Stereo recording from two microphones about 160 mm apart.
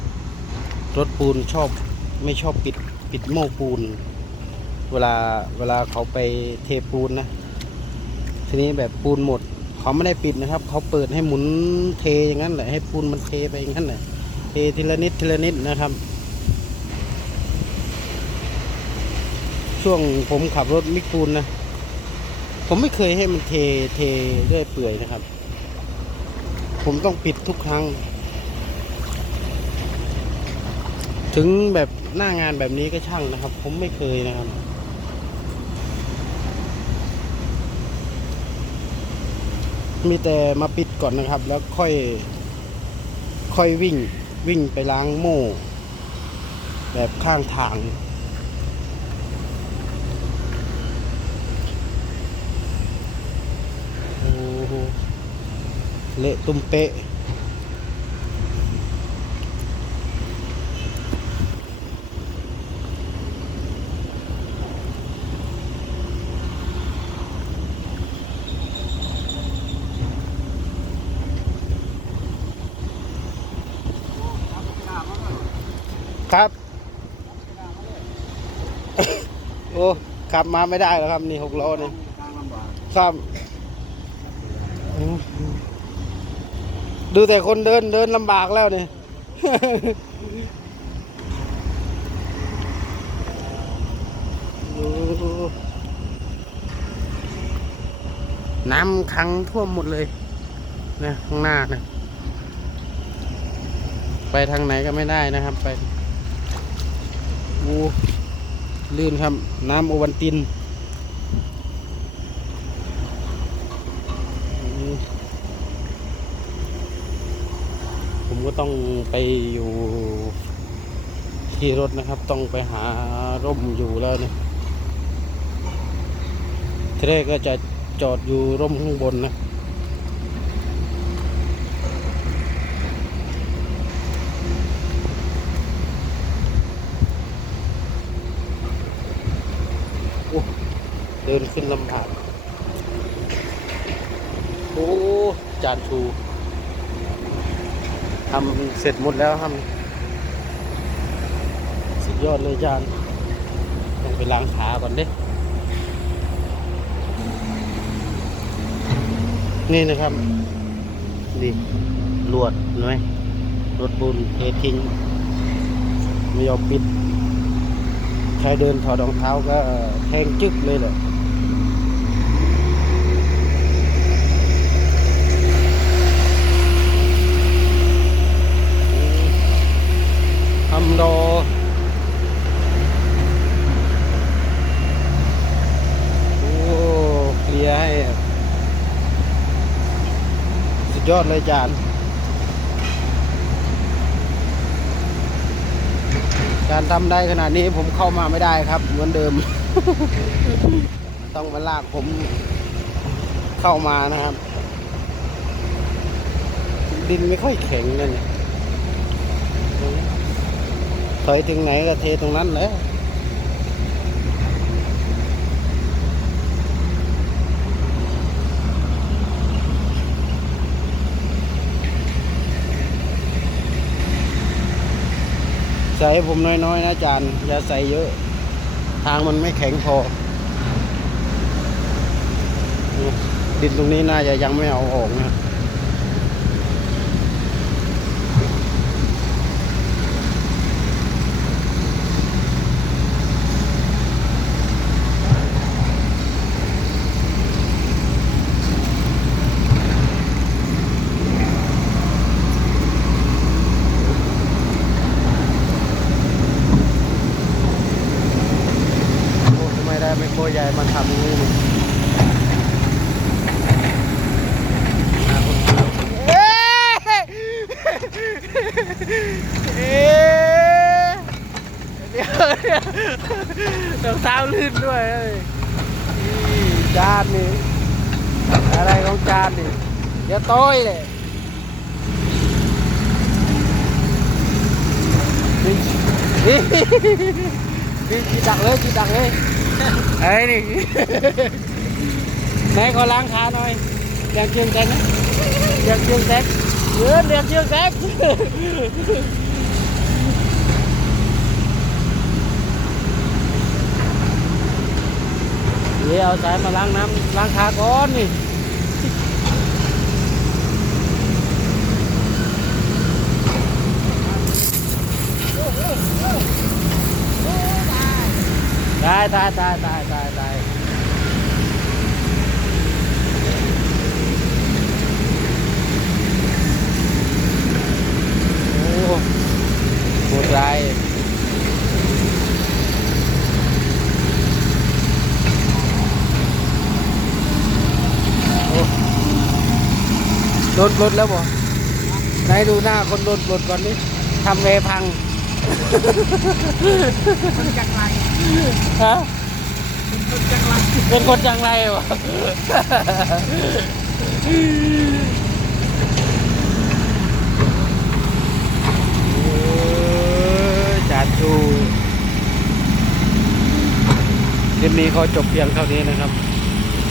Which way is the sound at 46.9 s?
45° left (ahead or behind).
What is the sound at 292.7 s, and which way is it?
Speech, 35° left (ahead or behind).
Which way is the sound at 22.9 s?
45° left (ahead or behind).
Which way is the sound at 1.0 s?
30° left (ahead or behind).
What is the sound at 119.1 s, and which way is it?
Speech, 40° left (ahead or behind).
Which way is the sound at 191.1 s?
45° left (ahead or behind).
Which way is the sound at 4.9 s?
35° left (ahead or behind).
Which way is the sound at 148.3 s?
20° left (ahead or behind).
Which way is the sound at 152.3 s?
45° left (ahead or behind).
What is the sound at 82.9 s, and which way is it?
Speech, 45° left (ahead or behind).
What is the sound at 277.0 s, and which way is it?
Speech, 15° left (ahead or behind).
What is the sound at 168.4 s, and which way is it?
Speech, 40° left (ahead or behind).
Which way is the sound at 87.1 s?
45° left (ahead or behind).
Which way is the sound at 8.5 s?
35° left (ahead or behind).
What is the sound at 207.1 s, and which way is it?
Speech, 40° left (ahead or behind).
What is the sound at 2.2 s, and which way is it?
Speech, 45° left (ahead or behind).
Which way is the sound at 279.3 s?
10° left (ahead or behind).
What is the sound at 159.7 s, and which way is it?
Speech, 60° left (ahead or behind).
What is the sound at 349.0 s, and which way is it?
Speech, 35° left (ahead or behind).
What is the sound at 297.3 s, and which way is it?
Speech, 50° left (ahead or behind).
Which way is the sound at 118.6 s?
50° left (ahead or behind).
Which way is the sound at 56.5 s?
45° left (ahead or behind).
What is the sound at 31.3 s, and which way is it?
Speech, 40° left (ahead or behind).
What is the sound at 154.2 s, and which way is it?
Speech, 40° left (ahead or behind).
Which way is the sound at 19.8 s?
45° left (ahead or behind).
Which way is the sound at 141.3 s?
55° left (ahead or behind).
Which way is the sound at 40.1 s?
40° left (ahead or behind).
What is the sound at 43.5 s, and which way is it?
Speech, 50° left (ahead or behind).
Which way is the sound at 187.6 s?
35° left (ahead or behind).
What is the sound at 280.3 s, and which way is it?
Speech, 30° left (ahead or behind).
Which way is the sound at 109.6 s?
45° left (ahead or behind).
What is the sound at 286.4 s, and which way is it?
Speech, 35° left (ahead or behind).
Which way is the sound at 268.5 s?
5° left (ahead or behind).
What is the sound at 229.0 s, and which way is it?
Speech, 25° left (ahead or behind).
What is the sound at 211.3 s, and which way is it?
Speech, 40° left (ahead or behind).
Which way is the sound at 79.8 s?
50° left (ahead or behind).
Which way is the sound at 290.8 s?
35° left (ahead or behind).